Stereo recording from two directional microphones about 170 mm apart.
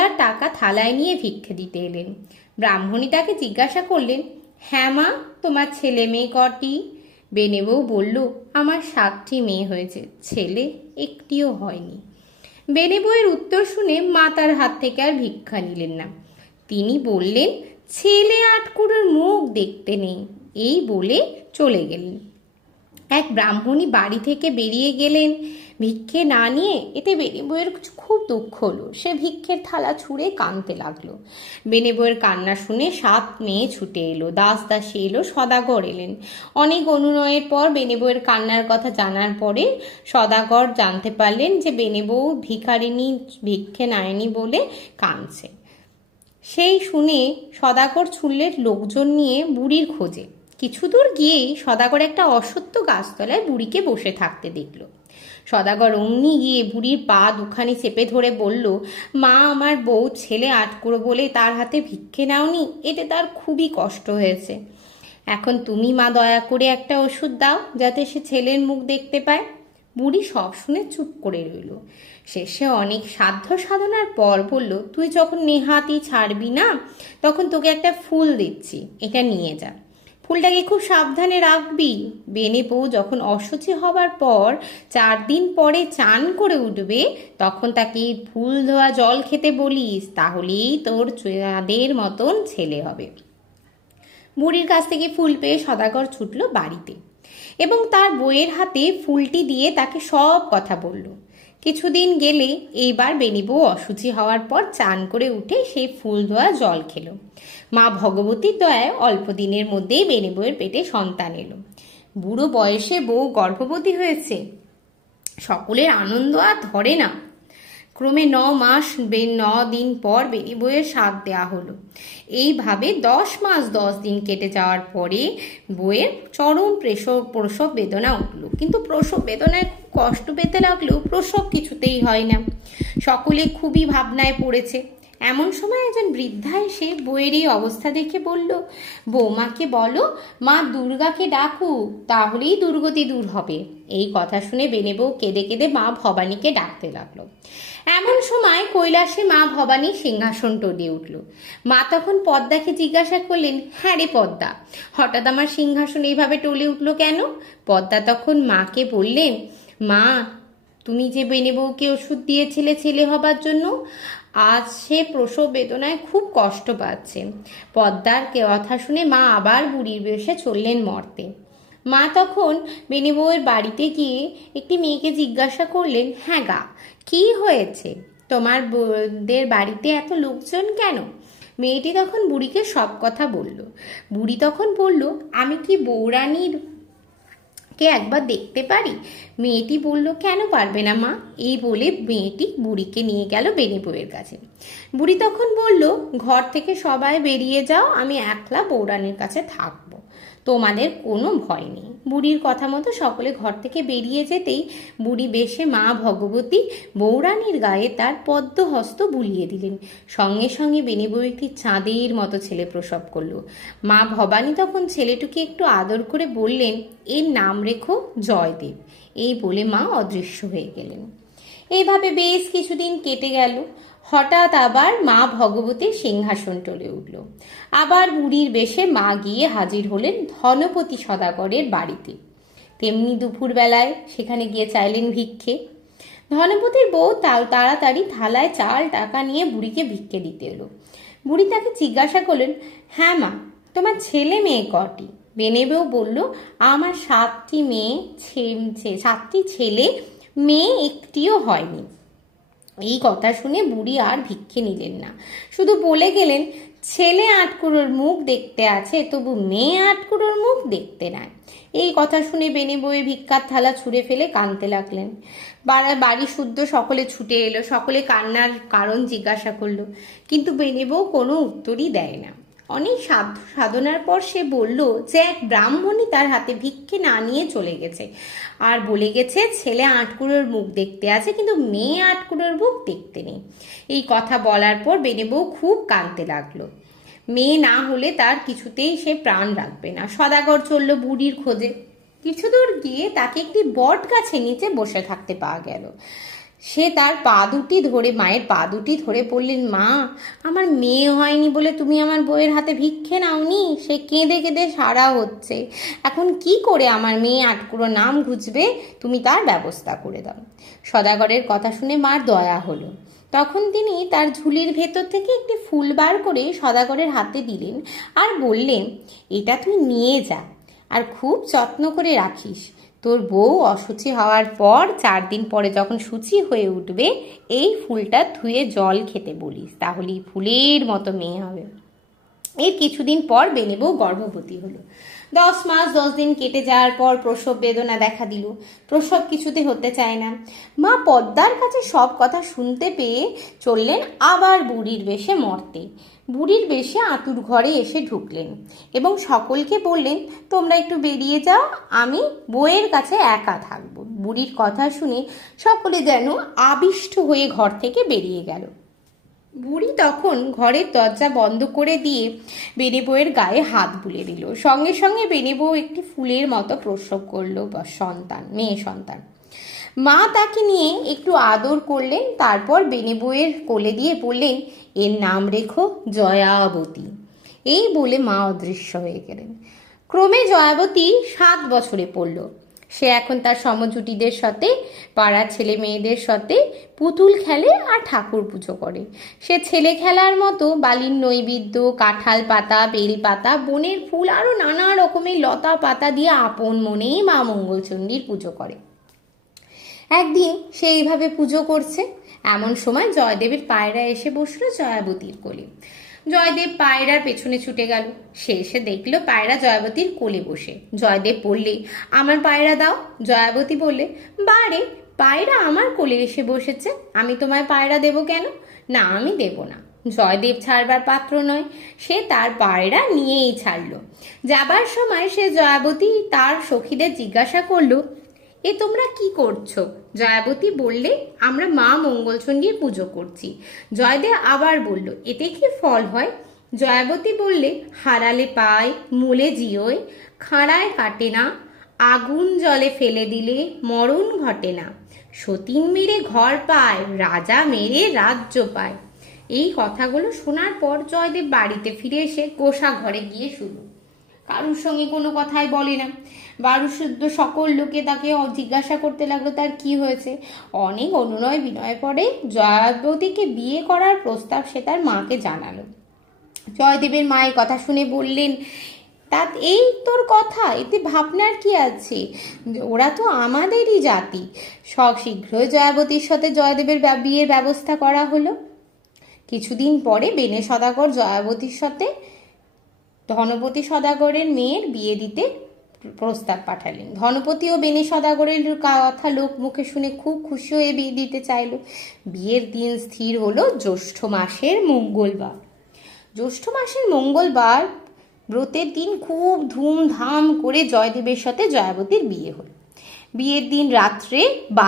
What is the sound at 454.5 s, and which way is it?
A woman's voice, 55° left (ahead or behind).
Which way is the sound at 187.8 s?
50° left (ahead or behind).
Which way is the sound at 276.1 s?
35° left (ahead or behind).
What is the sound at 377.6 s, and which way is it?
A woman's voice, 30° left (ahead or behind).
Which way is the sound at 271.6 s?
40° left (ahead or behind).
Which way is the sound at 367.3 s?
30° left (ahead or behind).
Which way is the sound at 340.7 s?
20° left (ahead or behind).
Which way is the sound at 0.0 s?
50° left (ahead or behind).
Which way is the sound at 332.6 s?
10° left (ahead or behind).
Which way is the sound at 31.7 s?
50° left (ahead or behind).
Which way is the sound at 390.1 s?
25° left (ahead or behind).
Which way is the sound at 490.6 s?
25° left (ahead or behind).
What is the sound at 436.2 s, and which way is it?
A woman's voice, 55° left (ahead or behind).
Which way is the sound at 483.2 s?
35° left (ahead or behind).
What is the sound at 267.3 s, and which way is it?
A woman's voice, 55° left (ahead or behind).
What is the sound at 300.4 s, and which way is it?
A woman's voice, 45° left (ahead or behind).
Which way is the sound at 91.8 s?
45° left (ahead or behind).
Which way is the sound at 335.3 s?
35° left (ahead or behind).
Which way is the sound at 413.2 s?
45° left (ahead or behind).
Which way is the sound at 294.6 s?
25° left (ahead or behind).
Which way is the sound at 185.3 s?
65° left (ahead or behind).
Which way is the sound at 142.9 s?
45° left (ahead or behind).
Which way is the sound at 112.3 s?
30° left (ahead or behind).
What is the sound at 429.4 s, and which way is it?
A woman's voice, 75° left (ahead or behind).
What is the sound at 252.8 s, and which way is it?
A woman's voice, 35° left (ahead or behind).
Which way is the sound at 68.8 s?
45° left (ahead or behind).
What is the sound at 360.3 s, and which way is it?
A woman's voice, 40° left (ahead or behind).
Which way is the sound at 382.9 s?
15° left (ahead or behind).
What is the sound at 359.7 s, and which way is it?
A woman's voice, 60° left (ahead or behind).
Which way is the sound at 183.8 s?
45° left (ahead or behind).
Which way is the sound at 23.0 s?
50° left (ahead or behind).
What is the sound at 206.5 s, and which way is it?
A woman's voice, 45° left (ahead or behind).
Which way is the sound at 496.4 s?
25° left (ahead or behind).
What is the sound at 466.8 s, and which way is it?
A woman's voice, 30° left (ahead or behind).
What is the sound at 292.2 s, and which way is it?
A woman's voice, 60° left (ahead or behind).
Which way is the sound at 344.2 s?
20° left (ahead or behind).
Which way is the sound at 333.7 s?
35° left (ahead or behind).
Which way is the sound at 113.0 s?
15° left (ahead or behind).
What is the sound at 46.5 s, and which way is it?
A woman's voice, 45° left (ahead or behind).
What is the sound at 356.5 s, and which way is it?
A woman's voice, 40° left (ahead or behind).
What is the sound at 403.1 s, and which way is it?
A woman's voice, 45° left (ahead or behind).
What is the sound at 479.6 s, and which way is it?
A woman's voice, 30° left (ahead or behind).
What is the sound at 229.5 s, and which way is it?
A woman's voice, 30° left (ahead or behind).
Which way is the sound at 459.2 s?
35° left (ahead or behind).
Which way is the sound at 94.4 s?
50° left (ahead or behind).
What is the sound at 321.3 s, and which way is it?
A woman's voice, 25° left (ahead or behind).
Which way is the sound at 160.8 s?
45° left (ahead or behind).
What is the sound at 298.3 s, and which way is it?
Speech, 25° left (ahead or behind).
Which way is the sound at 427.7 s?
65° left (ahead or behind).